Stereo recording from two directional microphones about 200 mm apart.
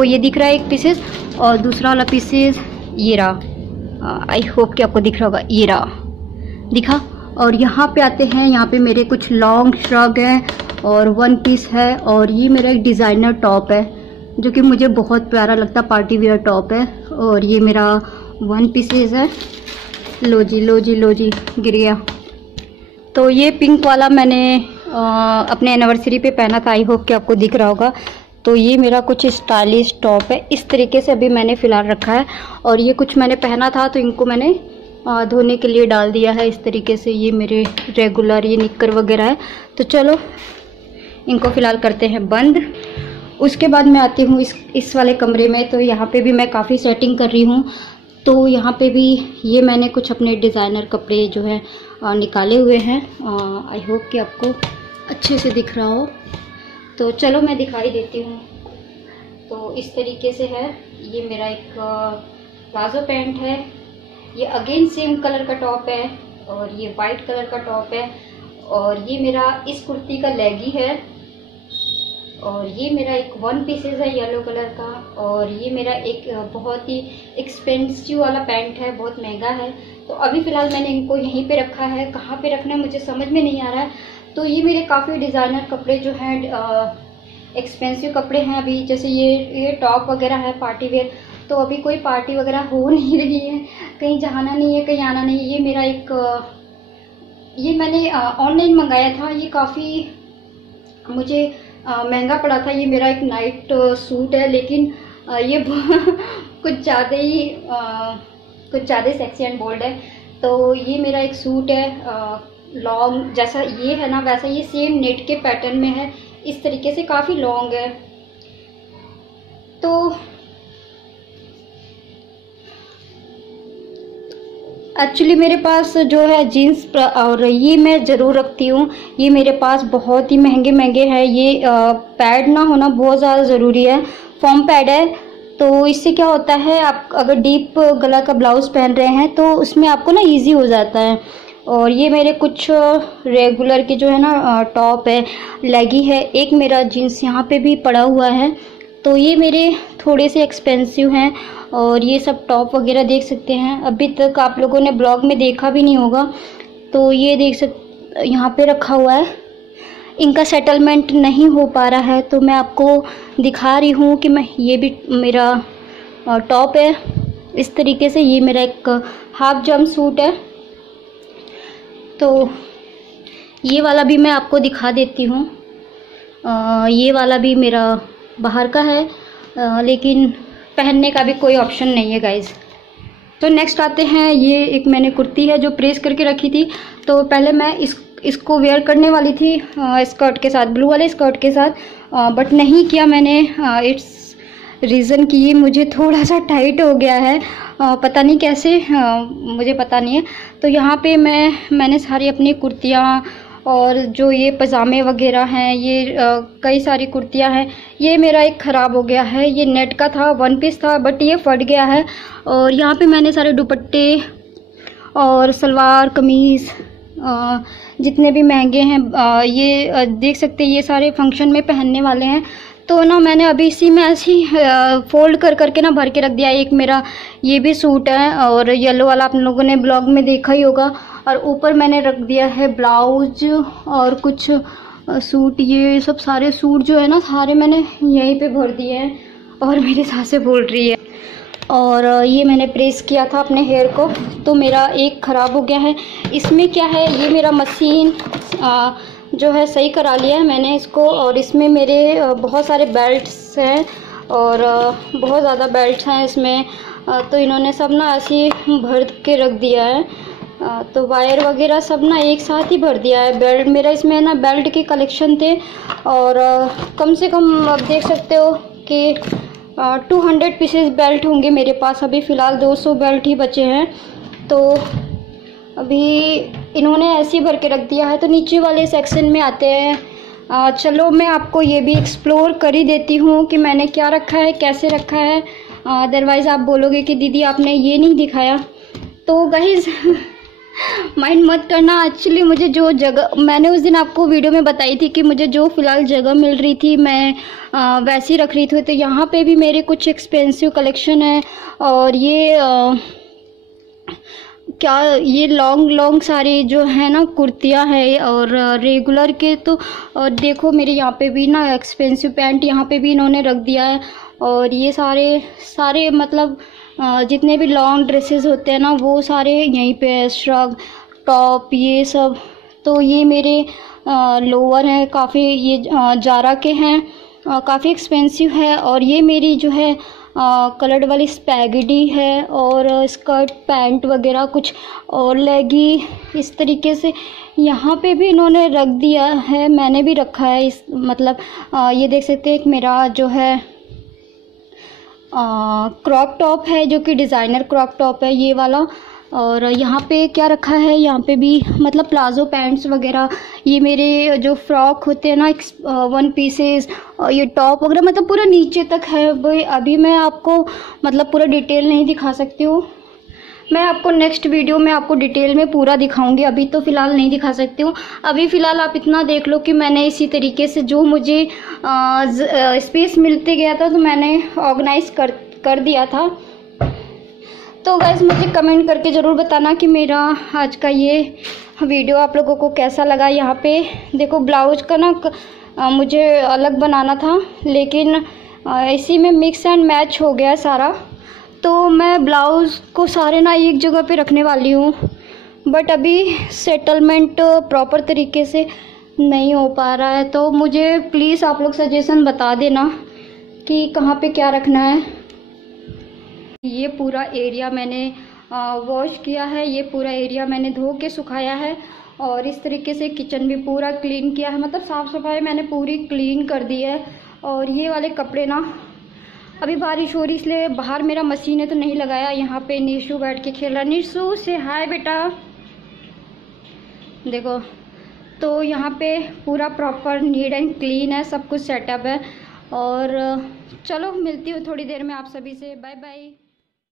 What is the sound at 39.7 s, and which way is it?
A woman's voice, 20° right (ahead or behind).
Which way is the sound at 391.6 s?
10° right (ahead or behind).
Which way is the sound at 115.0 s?
25° left (ahead or behind).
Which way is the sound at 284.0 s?
25° right (ahead or behind).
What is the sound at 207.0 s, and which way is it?
A woman's voice, 5° left (ahead or behind).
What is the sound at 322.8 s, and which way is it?
A woman's voice, 15° right (ahead or behind).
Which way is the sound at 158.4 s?
10° left (ahead or behind).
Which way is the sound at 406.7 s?
5° left (ahead or behind).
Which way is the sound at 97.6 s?
20° left (ahead or behind).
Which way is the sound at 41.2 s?
Centre (ahead or behind).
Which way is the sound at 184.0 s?
20° right (ahead or behind).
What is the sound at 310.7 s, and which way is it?
A woman's voice, 15° right (ahead or behind).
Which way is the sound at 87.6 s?
10° left (ahead or behind).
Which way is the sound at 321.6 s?
35° right (ahead or behind).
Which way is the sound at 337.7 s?
35° right (ahead or behind).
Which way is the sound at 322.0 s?
35° right (ahead or behind).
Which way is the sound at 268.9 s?
20° right (ahead or behind).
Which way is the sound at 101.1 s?
20° left (ahead or behind).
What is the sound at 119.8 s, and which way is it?
Speech, 15° left (ahead or behind).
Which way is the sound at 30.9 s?
15° left (ahead or behind).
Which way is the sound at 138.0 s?
20° right (ahead or behind).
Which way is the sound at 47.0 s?
30° left (ahead or behind).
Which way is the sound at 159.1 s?
15° right (ahead or behind).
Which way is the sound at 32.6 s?
20° left (ahead or behind).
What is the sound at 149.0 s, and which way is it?
Speech, 20° right (ahead or behind).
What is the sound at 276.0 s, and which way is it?
A woman's voice, 25° right (ahead or behind).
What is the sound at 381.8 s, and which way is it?
A woman's voice, 15° right (ahead or behind).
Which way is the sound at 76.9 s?
30° left (ahead or behind).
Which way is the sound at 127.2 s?
15° right (ahead or behind).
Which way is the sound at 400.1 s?
5° right (ahead or behind).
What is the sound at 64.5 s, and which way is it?
A woman's voice, 30° left (ahead or behind).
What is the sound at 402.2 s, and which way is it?
A woman's voice, 5° right (ahead or behind).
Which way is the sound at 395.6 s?
15° right (ahead or behind).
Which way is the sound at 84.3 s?
15° left (ahead or behind).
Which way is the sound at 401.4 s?
20° left (ahead or behind).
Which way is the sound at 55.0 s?
50° left (ahead or behind).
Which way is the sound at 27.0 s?
15° right (ahead or behind).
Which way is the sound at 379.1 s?
20° right (ahead or behind).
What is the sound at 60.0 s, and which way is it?
A woman's voice, 30° left (ahead or behind).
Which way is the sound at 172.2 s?
5° right (ahead or behind).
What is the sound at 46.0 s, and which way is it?
A woman's voice, 10° left (ahead or behind).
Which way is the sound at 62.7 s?
25° left (ahead or behind).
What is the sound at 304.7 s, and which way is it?
A woman's voice, 25° right (ahead or behind).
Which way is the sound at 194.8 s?
25° right (ahead or behind).